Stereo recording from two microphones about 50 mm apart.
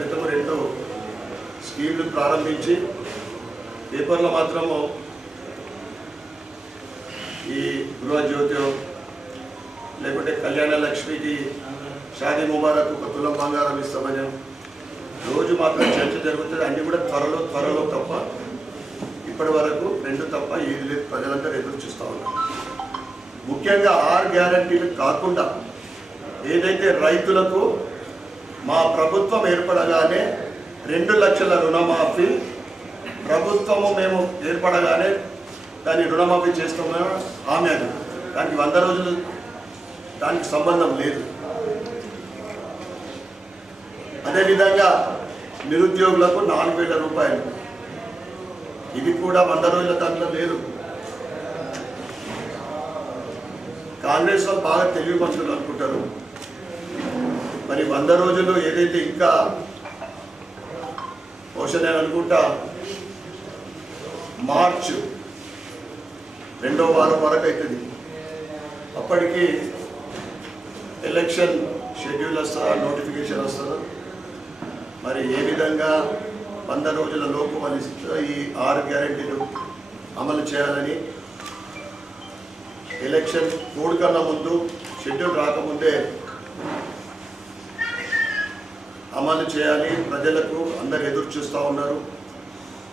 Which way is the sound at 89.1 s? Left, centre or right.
Centre.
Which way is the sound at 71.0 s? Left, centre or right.
Centre.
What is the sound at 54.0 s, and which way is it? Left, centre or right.
A man's voice, centre.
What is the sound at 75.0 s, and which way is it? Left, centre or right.
A man's voice, centre.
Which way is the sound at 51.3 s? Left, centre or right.
Centre.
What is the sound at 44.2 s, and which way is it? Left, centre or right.
A man's voice, centre.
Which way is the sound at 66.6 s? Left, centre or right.
Centre.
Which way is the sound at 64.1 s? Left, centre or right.
Centre.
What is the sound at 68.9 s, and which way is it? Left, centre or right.
A man's voice, centre.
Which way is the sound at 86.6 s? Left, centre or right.
Centre.